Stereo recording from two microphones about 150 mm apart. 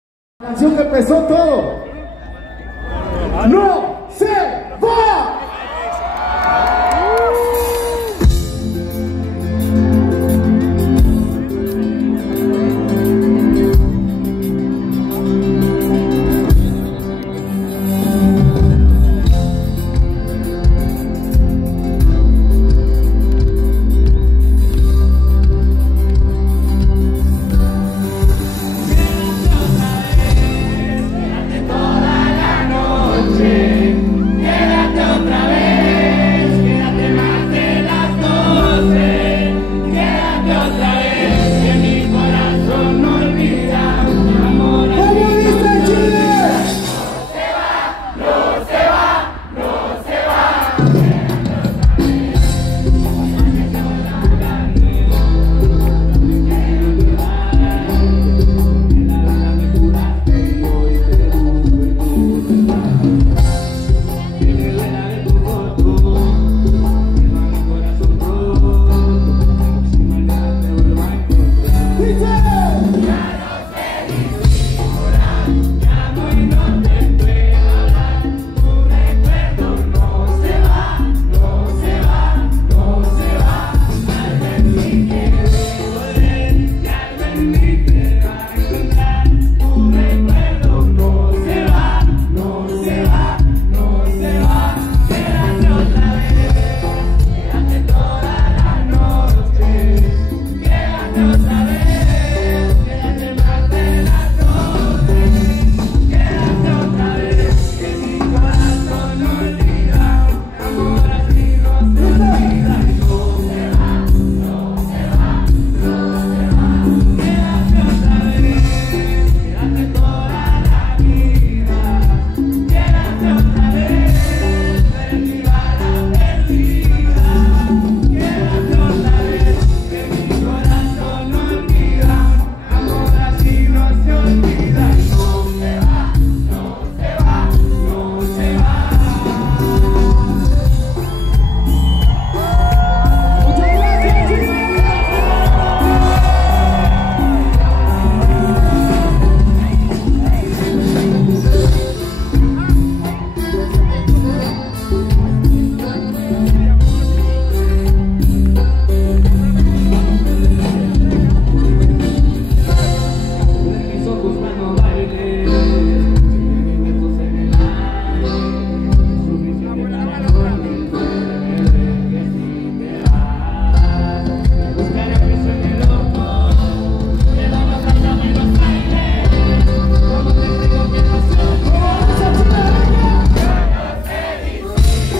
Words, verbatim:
La canción que empezó todo. ¡No se va!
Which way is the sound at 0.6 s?
20° left (ahead or behind).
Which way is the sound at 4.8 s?
25° left (ahead or behind).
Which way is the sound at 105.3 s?
25° left (ahead or behind).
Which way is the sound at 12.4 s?
35° left (ahead or behind).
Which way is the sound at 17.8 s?
35° left (ahead or behind).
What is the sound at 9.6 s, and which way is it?
Music, 25° left (ahead or behind).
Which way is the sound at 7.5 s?
25° left (ahead or behind).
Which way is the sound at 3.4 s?
15° left (ahead or behind).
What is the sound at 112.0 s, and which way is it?
Music, 15° left (ahead or behind).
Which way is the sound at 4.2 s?
20° left (ahead or behind).